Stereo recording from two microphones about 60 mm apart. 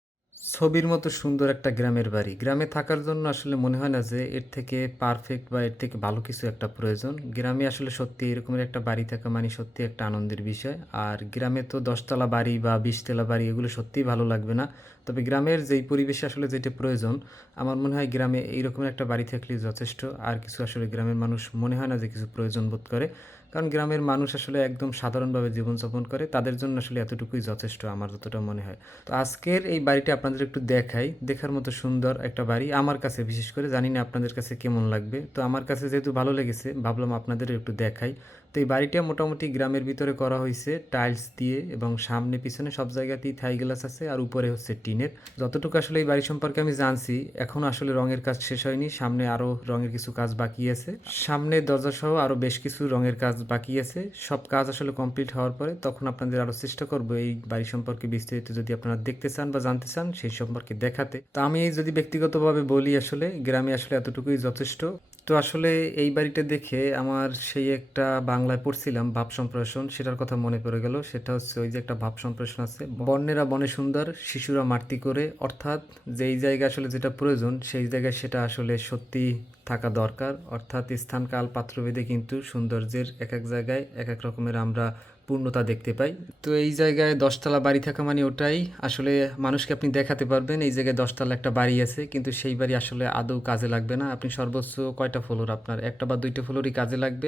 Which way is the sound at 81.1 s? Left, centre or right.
Left.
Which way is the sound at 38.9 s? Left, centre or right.
Left.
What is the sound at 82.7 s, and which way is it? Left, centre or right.
Speech, centre.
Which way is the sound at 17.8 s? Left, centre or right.
Left.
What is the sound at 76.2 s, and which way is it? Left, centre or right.
Speech, left.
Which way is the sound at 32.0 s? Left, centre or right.
Left.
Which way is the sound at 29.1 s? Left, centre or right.
Left.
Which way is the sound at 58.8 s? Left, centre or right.
Left.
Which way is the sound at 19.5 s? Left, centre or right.
Left.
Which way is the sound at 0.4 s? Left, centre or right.
Left.